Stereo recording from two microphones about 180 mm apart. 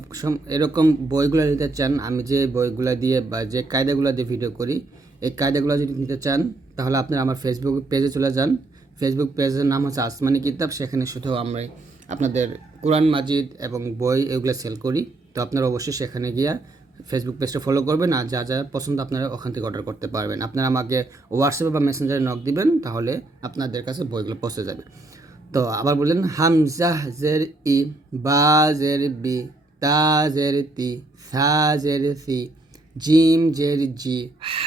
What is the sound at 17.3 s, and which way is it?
Speech, 20° right (ahead or behind).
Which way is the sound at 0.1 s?
20° right (ahead or behind).